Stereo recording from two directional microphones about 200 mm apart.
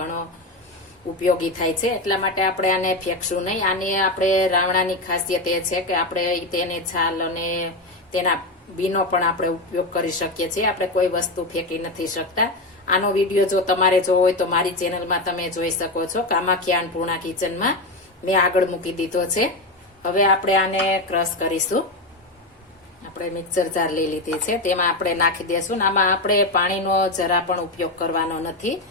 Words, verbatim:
ઘણો ઉપયોગી થાય છે, એટલા માટે આપણે આને ફેંકશું નહીં. આને આપણે રાવણાની ખાસિયત એ છે કે આપણે તેને છાલ અને તેના બીનો પણ આપણે ઉપયોગ કરી શકીએ છીએ. આપણે કોઈ વસ્તુ ફેંકી નથી શકતા. આનો વિડીયો જો તમારે જોવો હોય તો મારી ચેનલમાં તમે જોઈ શકો છો. કામાખ્યા અન્નપૂર્ણા કિચનમાં મેં આગળ મૂકી દીધો છે. હવે આપણે આને ક્રશ કરીશું. આપણે મિક્સર જાર લઈ લીધી છે, તેમાં આપણે નાખી દેશું. આમાં આપણે પાણીનો જરા પણ ઉપયોગ કરવાનો નથી.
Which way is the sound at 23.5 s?
40° left (ahead or behind).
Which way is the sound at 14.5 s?
40° left (ahead or behind).